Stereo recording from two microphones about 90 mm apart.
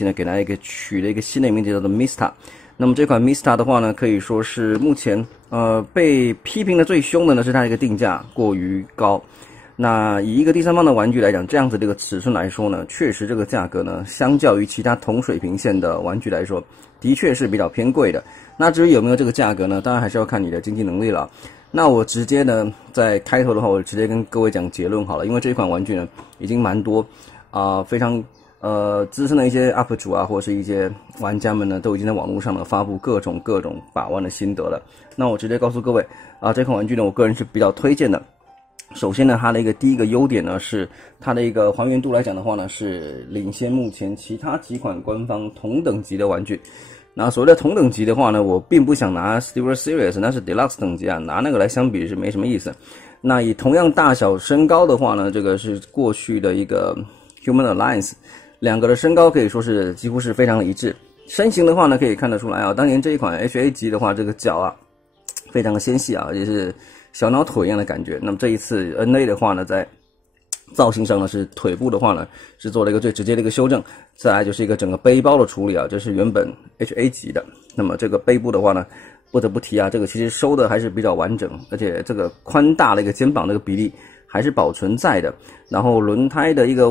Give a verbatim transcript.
现在给它一个取了一个新的名字叫做 Mista。那么这款 Mista 的话呢，可以说是目前呃被批评的最凶的呢是它的一个定价过于高。那以一个第三方的玩具来讲，这样子这个尺寸来说呢，确实这个价格呢，相较于其他同水平线的玩具来说，的确是比较偏贵的。那至于有没有这个价格呢，当然还是要看你的经济能力了。那我直接呢，在开头的话，我直接跟各位讲结论好了，因为这款玩具呢，已经蛮多啊、呃，非常。呃，资深的一些 U P 主啊，或者是一些玩家们呢，都已经在网络上呢发布各种各种把玩的心得了。那我直接告诉各位啊，这款玩具呢，我个人是比较推荐的。首先呢，它的一个第一个优点呢，是它的一个还原度来讲的话呢，是领先目前其他几款官方同等级的玩具。那所谓的同等级的话呢，我并不想拿 Silver Series， 那是 Deluxe 等级啊，拿那个来相比是没什么意思。那以同样大小身高的话呢，这个是过去的一个 Human Alliance。两个的身高可以说是几乎是非常的一致，身形的话呢可以看得出来啊，当年这一款 H A 级的话，这个脚啊非常的纤细啊，而且是小鸟腿一样的感觉。那么这一次 N A 的话呢，在造型上呢是腿部的话呢是做了一个最直接的一个修正，再来就是一个整个背包的处理啊，这是原本 H A 级的。那么这个背部的话呢，不得不提啊，这个其实收的还是比较完整，而且这个宽大的一个肩膀这个比例还是保存在的。然后轮胎的一个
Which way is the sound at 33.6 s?
20° left (ahead or behind).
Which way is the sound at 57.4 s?
35° left (ahead or behind).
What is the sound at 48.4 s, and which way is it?
Speech, 35° left (ahead or behind).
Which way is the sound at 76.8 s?
30° left (ahead or behind).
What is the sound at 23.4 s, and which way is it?
Speech, 30° left (ahead or behind).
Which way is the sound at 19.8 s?
45° left (ahead or behind).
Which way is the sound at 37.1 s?
20° left (ahead or behind).